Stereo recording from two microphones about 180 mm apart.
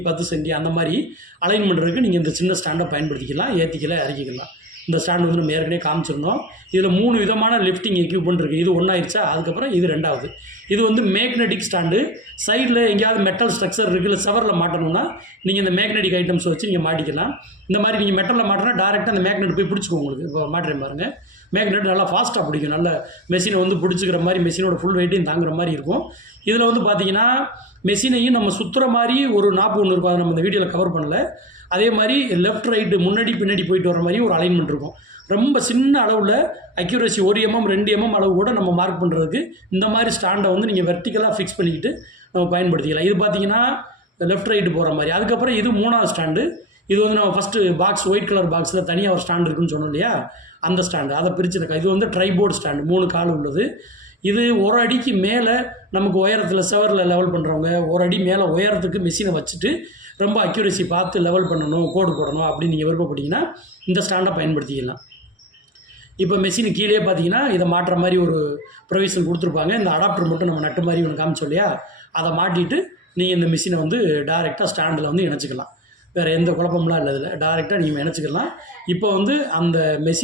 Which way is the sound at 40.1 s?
45° right (ahead or behind).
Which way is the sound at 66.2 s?
45° right (ahead or behind).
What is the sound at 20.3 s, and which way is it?
Speech, 50° right (ahead or behind).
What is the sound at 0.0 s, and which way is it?
Speech, 45° right (ahead or behind).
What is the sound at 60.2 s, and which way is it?
A man's voice, 45° right (ahead or behind).